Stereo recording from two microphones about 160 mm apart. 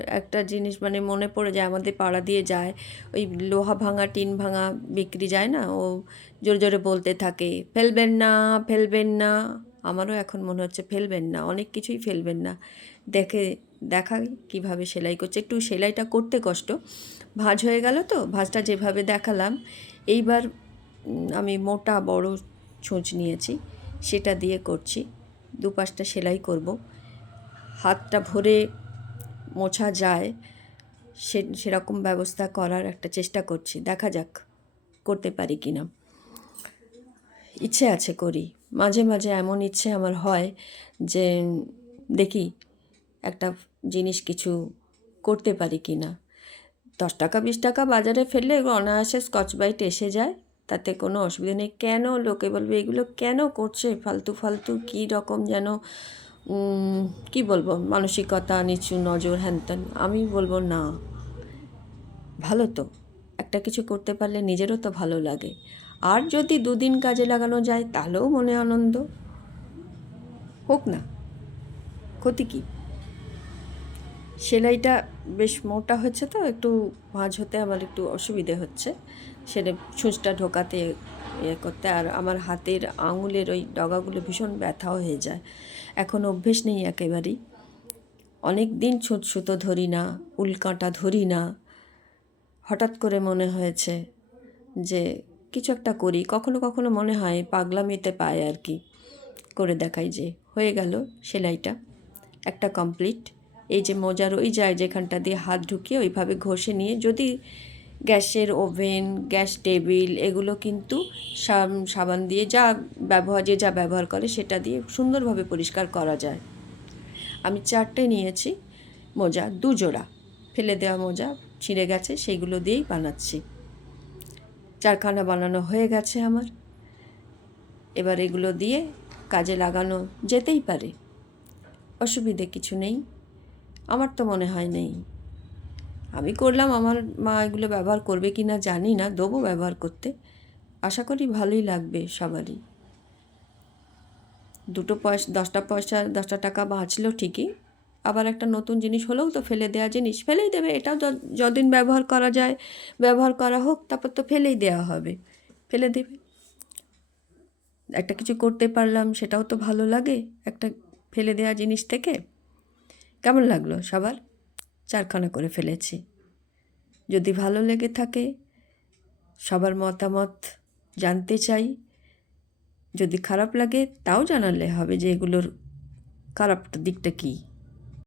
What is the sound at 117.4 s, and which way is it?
Speech, 40° left (ahead or behind).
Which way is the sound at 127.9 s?
40° left (ahead or behind).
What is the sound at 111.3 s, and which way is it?
A woman's voice, 40° left (ahead or behind).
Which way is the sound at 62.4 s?
45° left (ahead or behind).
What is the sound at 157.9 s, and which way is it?
Speech, 55° left (ahead or behind).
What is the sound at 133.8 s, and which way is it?
Speech, 35° left (ahead or behind).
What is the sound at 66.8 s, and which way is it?
A woman's voice, 35° left (ahead or behind).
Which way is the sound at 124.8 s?
45° left (ahead or behind).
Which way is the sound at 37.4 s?
40° left (ahead or behind).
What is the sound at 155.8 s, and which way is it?
Speech, 50° left (ahead or behind).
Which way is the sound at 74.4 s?
45° left (ahead or behind).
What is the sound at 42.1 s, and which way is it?
Speech, 40° left (ahead or behind).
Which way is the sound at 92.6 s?
40° left (ahead or behind).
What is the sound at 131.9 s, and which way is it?
Speech, 35° left (ahead or behind).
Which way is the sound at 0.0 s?
45° left (ahead or behind).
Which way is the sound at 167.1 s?
50° left (ahead or behind).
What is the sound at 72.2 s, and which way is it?
A woman's voice, 45° left (ahead or behind).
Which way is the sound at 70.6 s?
50° left (ahead or behind).